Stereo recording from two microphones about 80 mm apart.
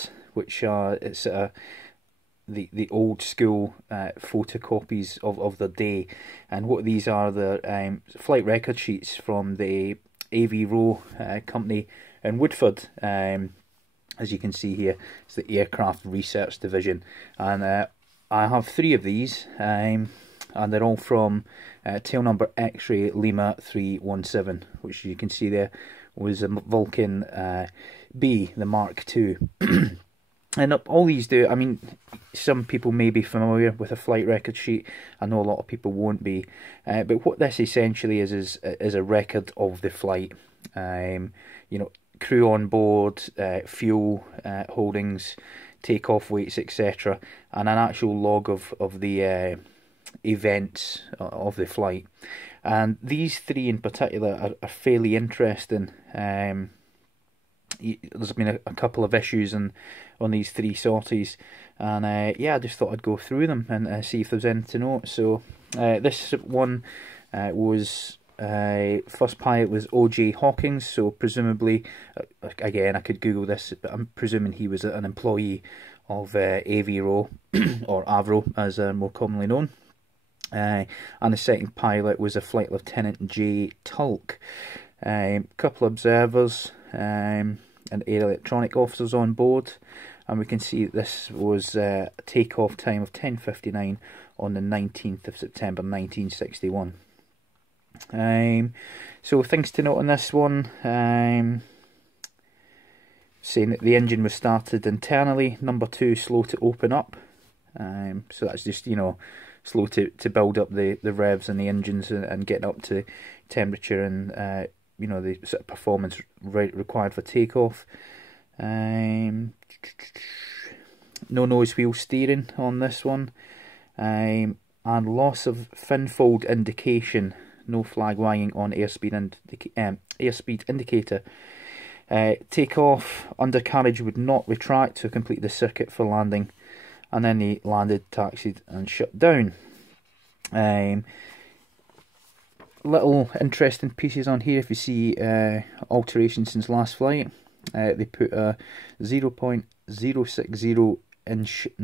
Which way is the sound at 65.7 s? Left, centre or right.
Centre.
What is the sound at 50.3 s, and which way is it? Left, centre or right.
Speech, centre.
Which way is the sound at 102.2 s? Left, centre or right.
Right.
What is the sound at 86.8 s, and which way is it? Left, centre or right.
Speech, right.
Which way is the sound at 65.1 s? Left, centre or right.
Right.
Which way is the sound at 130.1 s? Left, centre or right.
Right.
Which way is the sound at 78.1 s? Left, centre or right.
Right.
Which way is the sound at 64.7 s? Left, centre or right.
Right.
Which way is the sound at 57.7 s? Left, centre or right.
Centre.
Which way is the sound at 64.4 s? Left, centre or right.
Right.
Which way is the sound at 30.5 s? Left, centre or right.
Centre.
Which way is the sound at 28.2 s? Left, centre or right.
Right.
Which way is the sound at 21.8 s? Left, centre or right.
Right.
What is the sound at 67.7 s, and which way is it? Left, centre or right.
Speech, right.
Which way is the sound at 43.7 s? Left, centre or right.
Centre.